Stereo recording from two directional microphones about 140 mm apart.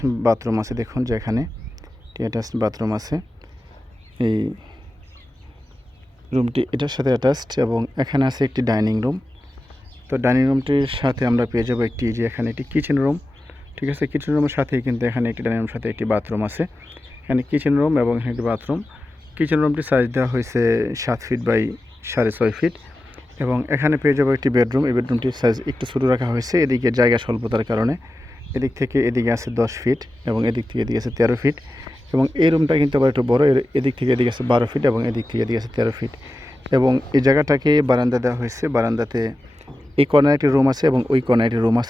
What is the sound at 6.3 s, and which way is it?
Speech, 50° right (ahead or behind).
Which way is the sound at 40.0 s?
40° right (ahead or behind).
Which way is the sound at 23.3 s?
15° right (ahead or behind).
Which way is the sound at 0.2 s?
20° right (ahead or behind).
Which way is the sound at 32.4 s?
35° right (ahead or behind).